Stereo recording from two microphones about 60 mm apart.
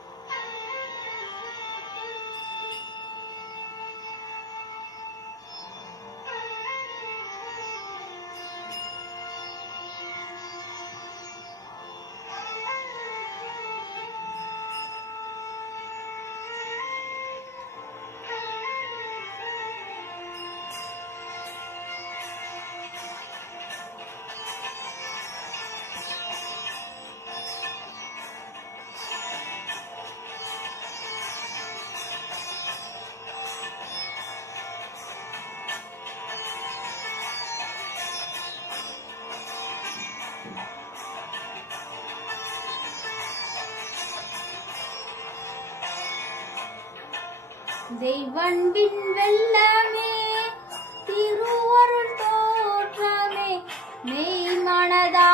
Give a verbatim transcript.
தெய்வன்பின் வெள்ளமே திருவருள் தோற்றமே மெய் மனதா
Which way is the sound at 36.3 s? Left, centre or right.
Left.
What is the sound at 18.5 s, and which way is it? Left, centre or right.
Music, left.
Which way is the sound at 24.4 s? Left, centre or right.
Left.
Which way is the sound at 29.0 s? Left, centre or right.
Left.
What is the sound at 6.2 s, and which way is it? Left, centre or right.
Music, left.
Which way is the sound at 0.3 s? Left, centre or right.
Left.